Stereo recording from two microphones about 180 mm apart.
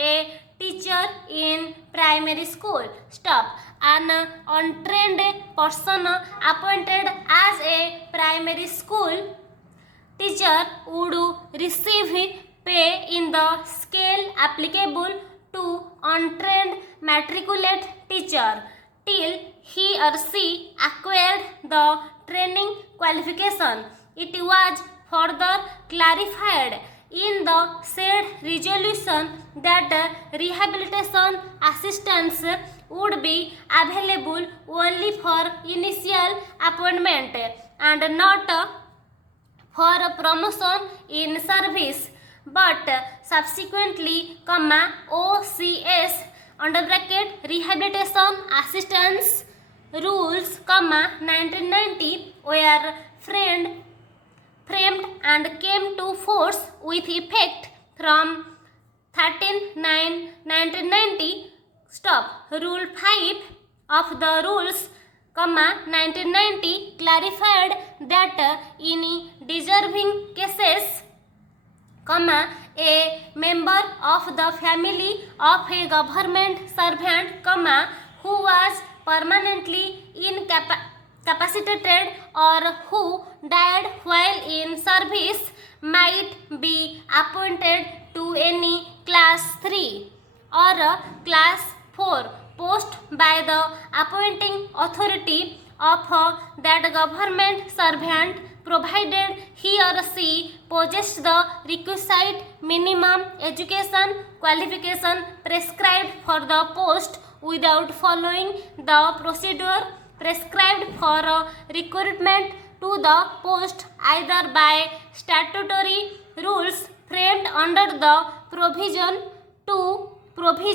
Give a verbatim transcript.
a teacher in primary school. Stop. An untrained person appointed as a primary school teacher would receive pay in the scale applicable to untrained matriculate teacher till he or she acquired the training qualification. It was further clarified in the said resolution that rehabilitation assistance would be available only for initial appointment and not for promotion in service, but subsequently, comma, O C S under bracket rehabilitation assistance rules, comma, nineteen ninety were framed framed and came to force with effect from thirteen nine nineteen ninety. Stop. Rule five of the rules, comma, nineteen ninety clarified that in deserving cases, comma, a member of the family of a government servant, comma, who was permanently incapacitated or who died while in service might be appointed to any class three or class four post by the appointing authority of that government servant, provided he or she possessed the requisite minimum education qualification prescribed for the post without following the procedure prescribed for recruitment to the post either by statutory rules framed under the provision to provision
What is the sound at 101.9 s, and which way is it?
A woman's voice, 25° right (ahead or behind).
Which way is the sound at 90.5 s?
25° right (ahead or behind).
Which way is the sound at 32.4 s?
10° right (ahead or behind).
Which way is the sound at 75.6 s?
15° right (ahead or behind).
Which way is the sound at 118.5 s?
20° right (ahead or behind).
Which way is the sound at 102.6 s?
35° right (ahead or behind).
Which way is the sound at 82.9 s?
30° right (ahead or behind).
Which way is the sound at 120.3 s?
10° right (ahead or behind).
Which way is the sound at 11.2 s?
35° right (ahead or behind).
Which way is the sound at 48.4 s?
30° right (ahead or behind).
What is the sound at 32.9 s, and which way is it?
A woman's voice, 5° left (ahead or behind).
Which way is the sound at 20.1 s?
5° left (ahead or behind).